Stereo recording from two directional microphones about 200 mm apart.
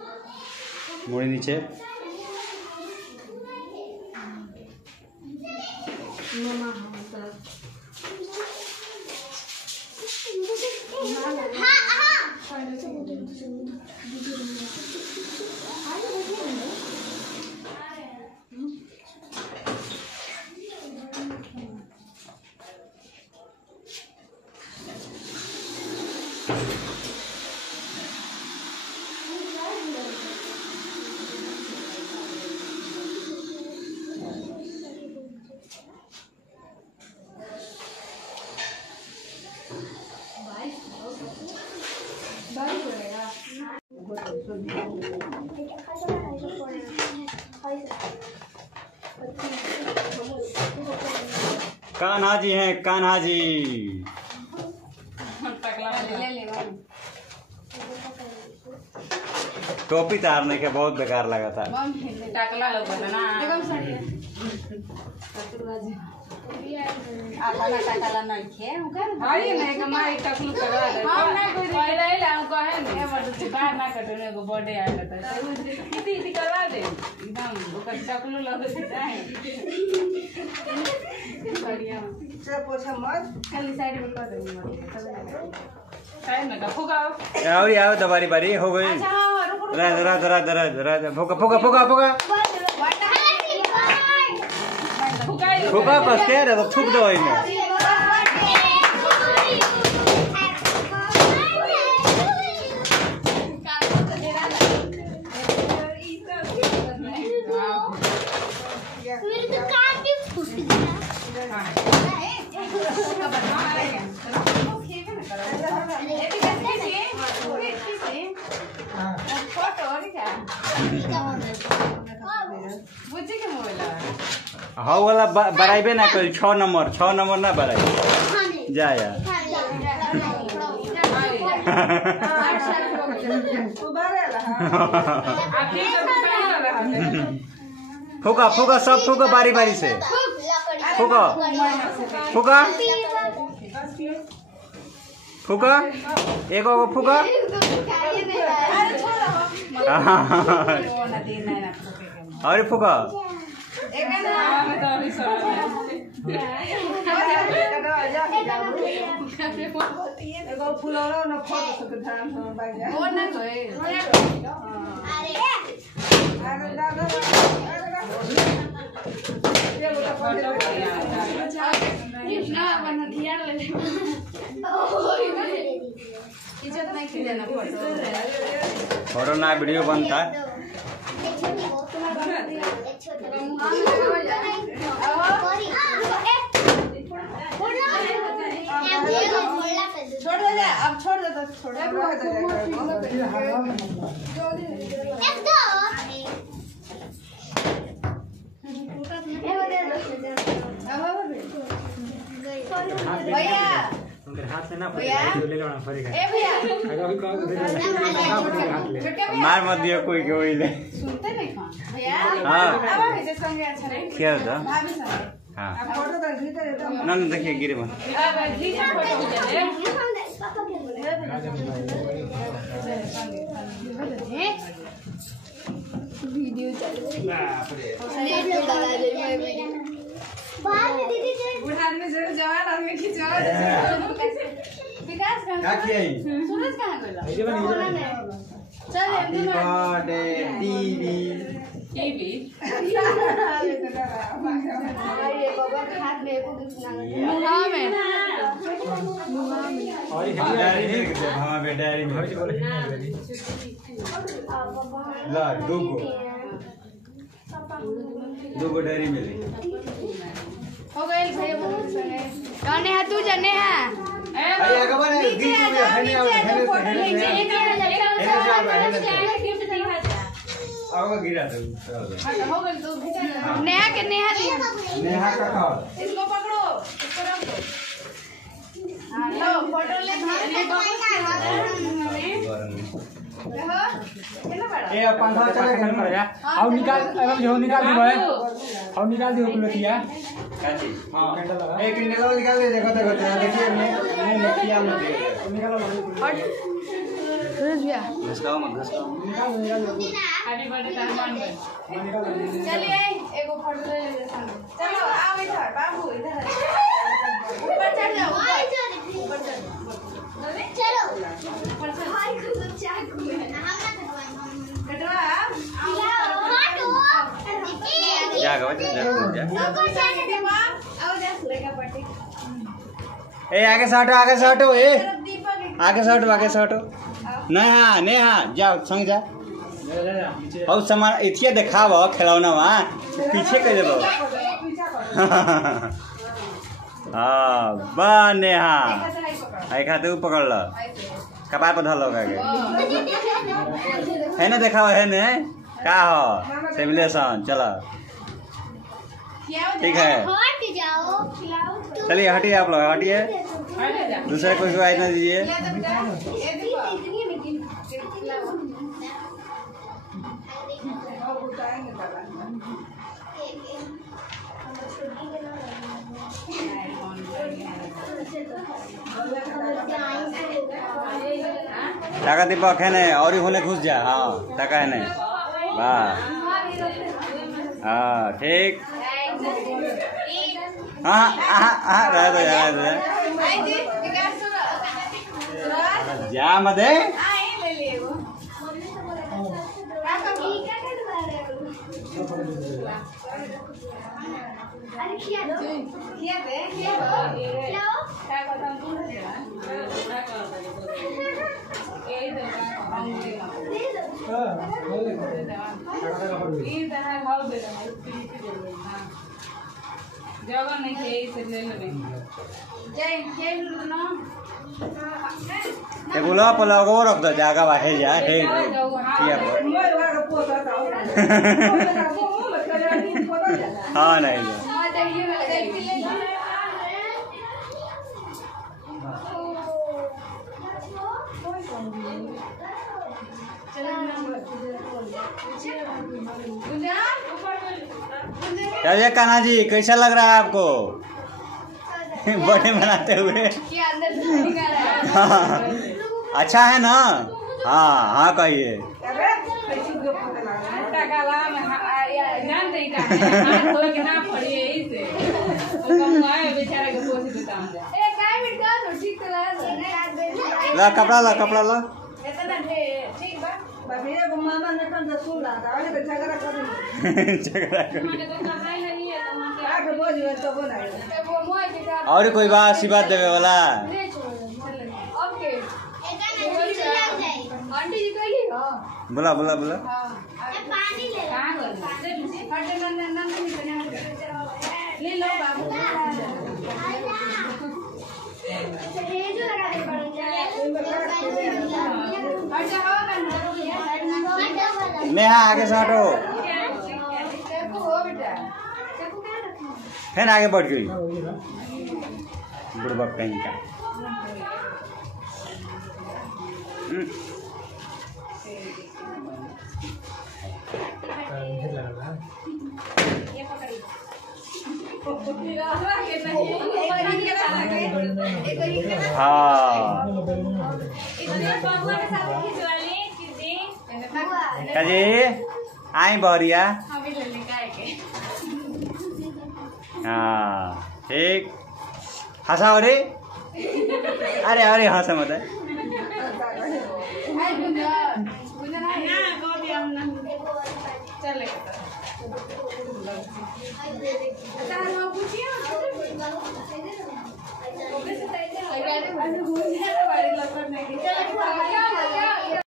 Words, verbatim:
মুড়ি নিচে कान्हा जी हैं, कान्हा जी। टोपी तारने के बहुत बेकार लगा था। आओ आओ दबारी बारी हो गई। राजा राजा राजा राजा राजा फुका फुका फुका फुका फुका बस क्या है तो थूक दो इन्हें। हाँ वाला बराइबे ना करी छः नंबर छः नंबर ना बराई जा यार फुका फुका सब फुका बारी बारी से फुका फुका फुका एक और फुका और फुका फोटो ना वीडियो बनता है। छोड़ दे अब छोड़ दे तो छोड़ भैया हाथ से ना ले लो ना फरी ए भैया मार मत दियो कोई कोई ले सुनते नहीं कौन भैया हां अब ऐसे संगे अच्छा नहीं क्या था भाभी संगे हां अब फोटो तो घिटे एकदम ना ना देखिए गिरे मत अब घिटे फोटो उठे पापा के बोले वीडियो चल रही है लगा दे मैं वीडियो बाहर में दीदी से बूढ़ा आदमी जरूर जवान आदमी खिंचवा विकास कहां क्या किया सूरज कहां गया ये बनी चल हैप्पी बर्थडे टीवी टीवी अरे बाबा हाथ में को मुंह में मुंह में और डायरी में हां बे डायरी में बोले ला दो को दो को डायरी में हो गए भैया कौन है तू जने है भैया खबर है नीचे है नीचे फोटो नीचे एक गिफ्ट दिखा जा आओ गिरा दो हो गए तो नेहा के नेहा नेहा का खाओ इसको पकड़ो इसको रख दो लो फोटो ले ए अपन था चले घर में जा अब निकाल अब जो निकाल दी भाई अब निकाल दी लठिया क्या चीज हां एक किंडल निकाल दे देखो देखो देखिए मैं मैं लठिया में निकालो हट रोज भैया घसकाओ मत घसकाओ निकाल निकाल हैप्पी बर्थडे सलमान भाई निकाल चलिए एगो फोटो ले ले चलो आओ इधर बाबू इधर ऊपर चढ़ जाओ ऊपर चढ़ चलो ऊपर चढ़ भाई को चाकू हम ना कटवा काटो जा गवा जा ऊपर चढ़ दे बाप आओ जा लेगा पट्टी ए आगे साटो आगे साटो ए आगे साटो आगे साटो नेहा नेहा जाओ संग जा और सामान इथिया दिखाव खिलौना वहाँ पीछे कर देबो हाँ बा नेहा आई खाते वो पकड़ लो कपार पर धलो का है ना दिखाओ है ने का हो सिमुलेशन चलो ठीक है चलिए हटिए आप लोग हटिए दूसरे को शिकायत ना दीजिए टाका दीपक है ने और ही होने घुस जा हाँ टाका है ने वाह हाँ ठीक हाँ हाँ हाँ रह दो रह दो जा मत है अरे किया दो किया दे किया दो क्या क्या करता हूँ ये दे हाँ ये तरह भाव दे जगह नहीं है इसे ले ले जय जय ना ये बोला पला को रख दो जागा बाहर जा है किया हाँ नहीं क्या कान्हा जी कैसा लग रहा है आपको बर्थडे मनाते हुए हाँ अच्छा है ना हाँ हाँ कहिए ला कपड़ा ला कपड़ा ला और कोई बात आशीर्वाद देवे वाला बोला बोला बोला ले लो बाबू नेहा आगे से हटो है ना आगे बढ़ गई बुढ़बक कहीं का हाँ जी आई बहरिया हाँ ठीक हंसा अरे अरे अरे हंसा मत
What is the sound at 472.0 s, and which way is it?
A man's voice, 20° right (ahead or behind).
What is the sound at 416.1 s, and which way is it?
A man's voice, 15° right (ahead or behind).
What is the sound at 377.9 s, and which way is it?
A man's voice, 10° right (ahead or behind).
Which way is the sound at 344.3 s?
15° right (ahead or behind).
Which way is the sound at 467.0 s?
15° right (ahead or behind).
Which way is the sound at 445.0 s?
15° right (ahead or behind).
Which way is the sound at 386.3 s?
5° right (ahead or behind).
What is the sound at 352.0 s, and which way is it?
A man's voice, 10° right (ahead or behind).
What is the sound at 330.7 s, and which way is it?
Speech, 20° right (ahead or behind).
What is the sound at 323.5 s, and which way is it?
Speech, 10° right (ahead or behind).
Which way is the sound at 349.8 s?
15° right (ahead or behind).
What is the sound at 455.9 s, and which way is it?
A woman's voice, 10° right (ahead or behind).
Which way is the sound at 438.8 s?
15° right (ahead or behind).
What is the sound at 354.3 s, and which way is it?
A man's voice, 15° right (ahead or behind).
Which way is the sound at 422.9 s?
10° right (ahead or behind).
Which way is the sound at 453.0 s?
15° right (ahead or behind).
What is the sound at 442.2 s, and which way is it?
A man's voice, 20° right (ahead or behind).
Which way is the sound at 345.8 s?
10° right (ahead or behind).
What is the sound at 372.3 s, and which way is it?
A man's voice, 10° right (ahead or behind).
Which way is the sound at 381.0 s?
15° right (ahead or behind).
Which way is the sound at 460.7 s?
15° right (ahead or behind).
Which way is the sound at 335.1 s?
20° right (ahead or behind).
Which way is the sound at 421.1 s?
15° right (ahead or behind).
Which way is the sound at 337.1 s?
10° right (ahead or behind).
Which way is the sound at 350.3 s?
35° right (ahead or behind).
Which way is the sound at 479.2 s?
15° right (ahead or behind).